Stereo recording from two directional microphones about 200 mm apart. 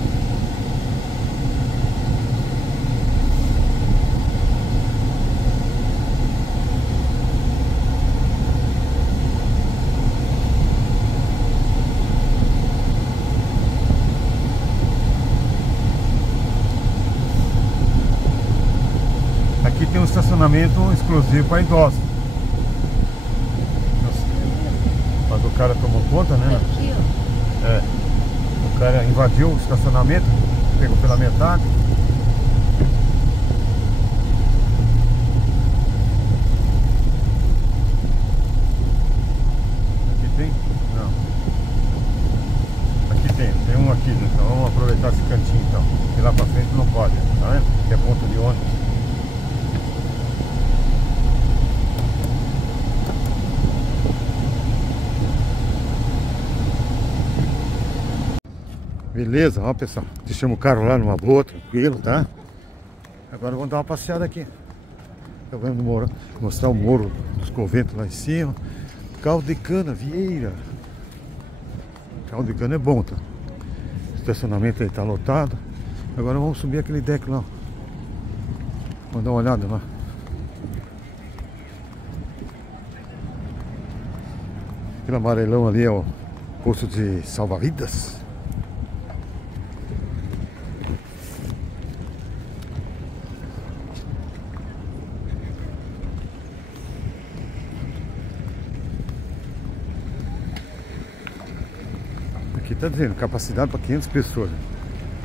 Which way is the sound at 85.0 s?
Centre (ahead or behind).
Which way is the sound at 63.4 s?
15° right (ahead or behind).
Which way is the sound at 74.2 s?
5° right (ahead or behind).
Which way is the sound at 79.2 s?
10° left (ahead or behind).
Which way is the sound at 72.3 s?
Centre (ahead or behind).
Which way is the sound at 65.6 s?
20° right (ahead or behind).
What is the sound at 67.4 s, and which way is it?
Speech, 5° right (ahead or behind).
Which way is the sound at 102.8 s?
10° left (ahead or behind).